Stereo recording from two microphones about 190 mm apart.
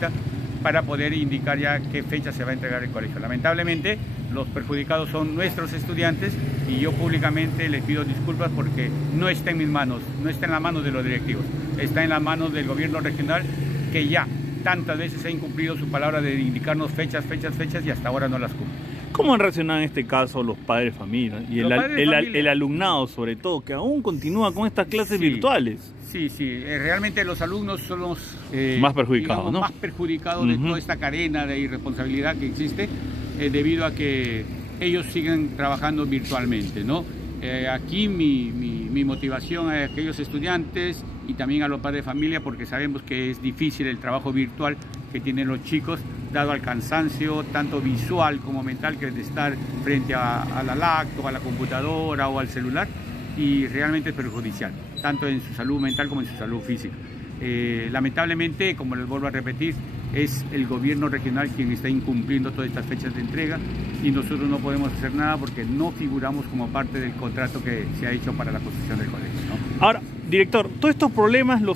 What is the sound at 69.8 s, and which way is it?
Speech, centre (ahead or behind).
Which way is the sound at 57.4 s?
10° right (ahead or behind).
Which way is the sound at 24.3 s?
5° right (ahead or behind).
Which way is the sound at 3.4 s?
10° right (ahead or behind).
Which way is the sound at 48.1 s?
5° right (ahead or behind).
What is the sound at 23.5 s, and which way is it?
Speech, 15° right (ahead or behind).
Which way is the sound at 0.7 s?
5° right (ahead or behind).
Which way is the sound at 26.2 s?
15° right (ahead or behind).